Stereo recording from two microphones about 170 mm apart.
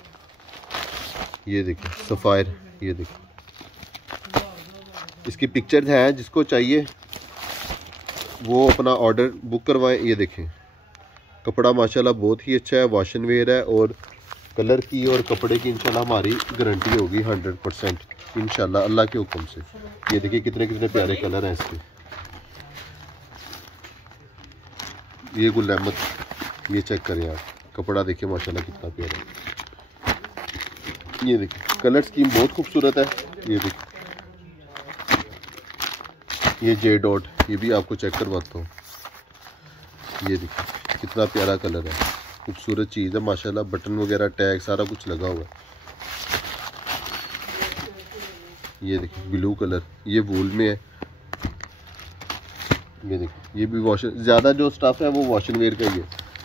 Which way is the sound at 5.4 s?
5° left (ahead or behind).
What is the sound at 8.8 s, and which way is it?
Speech, 5° right (ahead or behind).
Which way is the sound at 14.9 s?
20° left (ahead or behind).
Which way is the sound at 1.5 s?
Centre (ahead or behind).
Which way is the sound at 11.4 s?
10° right (ahead or behind).